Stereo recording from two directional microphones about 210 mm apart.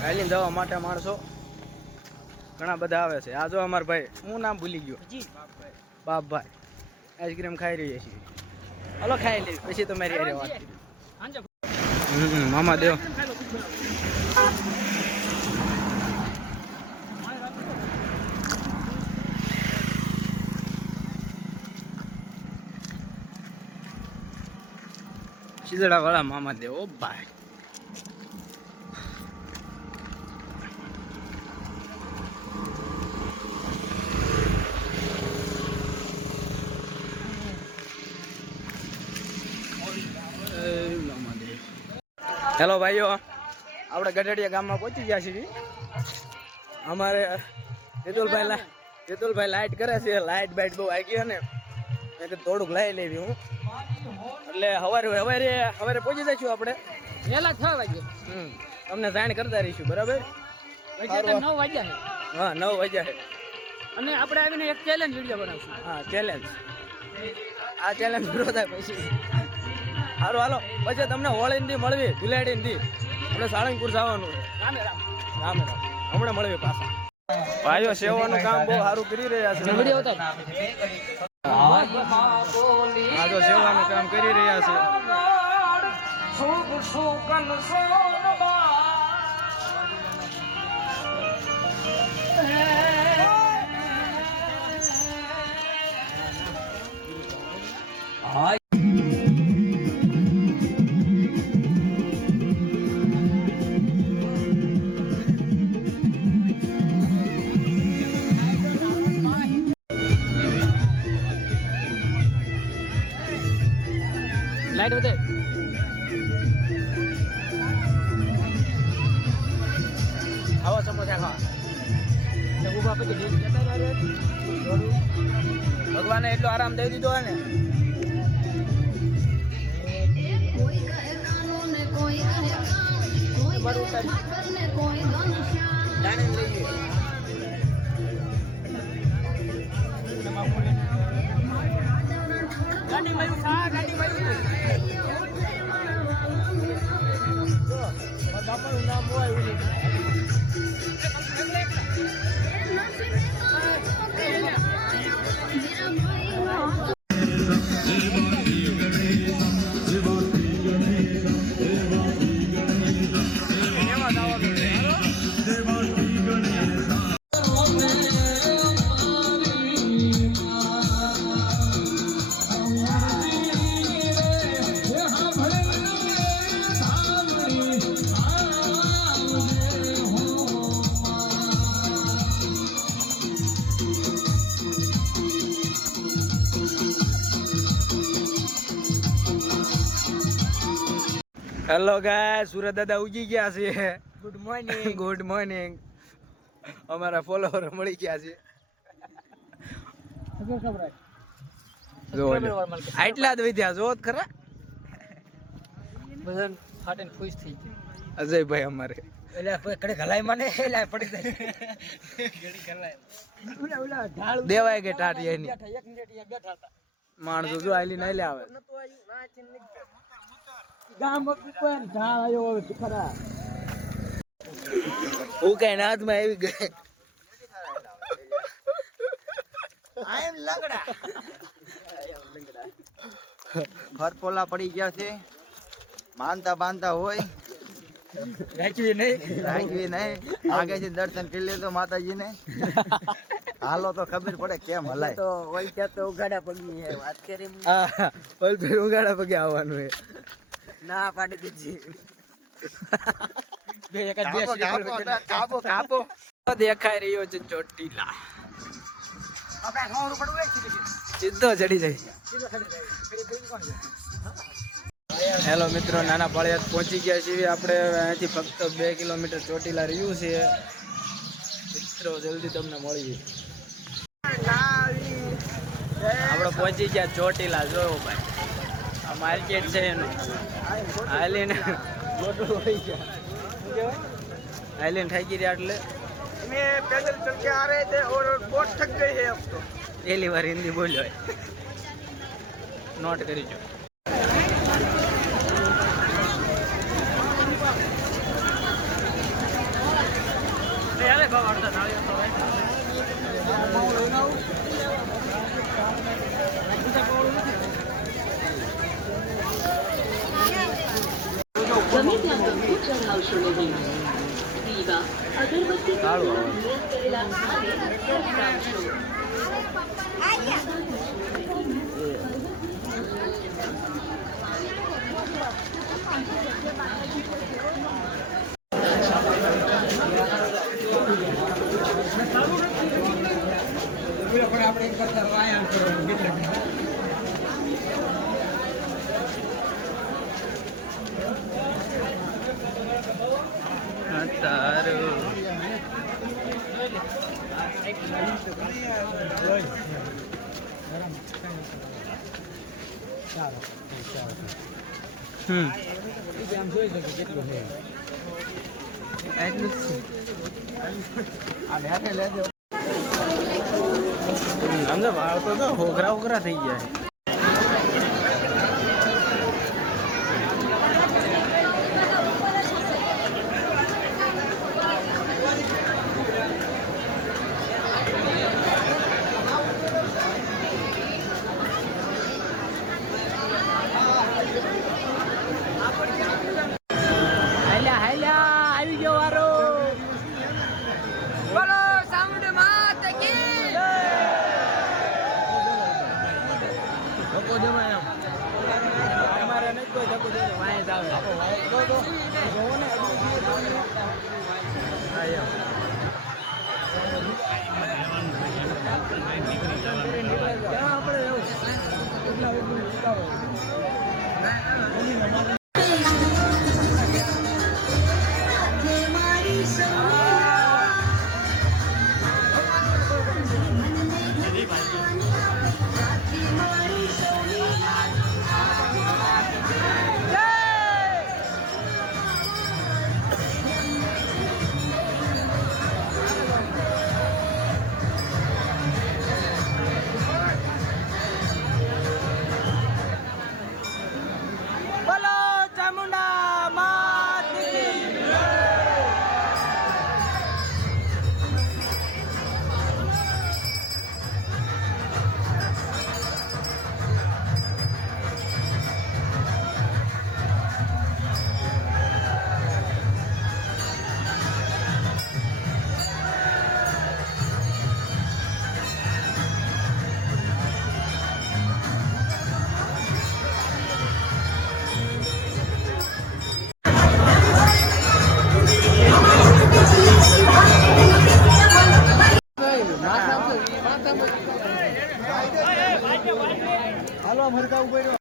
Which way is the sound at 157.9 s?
35° left (ahead or behind).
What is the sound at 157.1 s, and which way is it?
Music, 15° left (ahead or behind).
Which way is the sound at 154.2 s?
45° left (ahead or behind).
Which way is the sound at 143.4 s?
10° left (ahead or behind).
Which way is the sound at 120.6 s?
20° left (ahead or behind).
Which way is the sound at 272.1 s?
5° right (ahead or behind).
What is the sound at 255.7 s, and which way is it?
Speech, 10° left (ahead or behind).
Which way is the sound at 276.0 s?
5° left (ahead or behind).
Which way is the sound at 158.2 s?
55° left (ahead or behind).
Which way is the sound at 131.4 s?
25° right (ahead or behind).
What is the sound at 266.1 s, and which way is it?
Speech, centre (ahead or behind).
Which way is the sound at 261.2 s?
Centre (ahead or behind).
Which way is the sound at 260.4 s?
15° right (ahead or behind).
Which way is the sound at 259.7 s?
10° left (ahead or behind).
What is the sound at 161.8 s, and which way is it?
Music, 30° right (ahead or behind).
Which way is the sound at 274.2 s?
10° left (ahead or behind).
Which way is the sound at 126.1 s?
5° left (ahead or behind).